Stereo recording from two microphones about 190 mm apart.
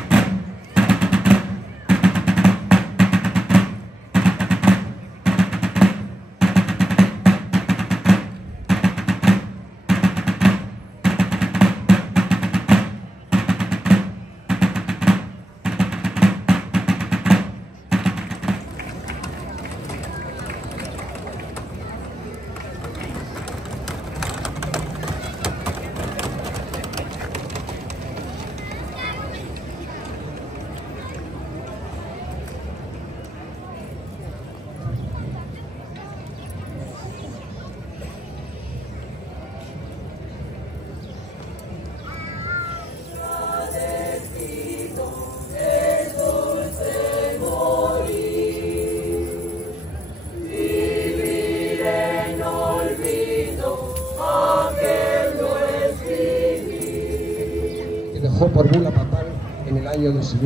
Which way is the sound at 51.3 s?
Centre (ahead or behind).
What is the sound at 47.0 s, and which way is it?
Choir, 25° left (ahead or behind).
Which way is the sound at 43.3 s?
60° left (ahead or behind).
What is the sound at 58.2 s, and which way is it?
Music, 25° right (ahead or behind).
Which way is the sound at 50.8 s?
15° left (ahead or behind).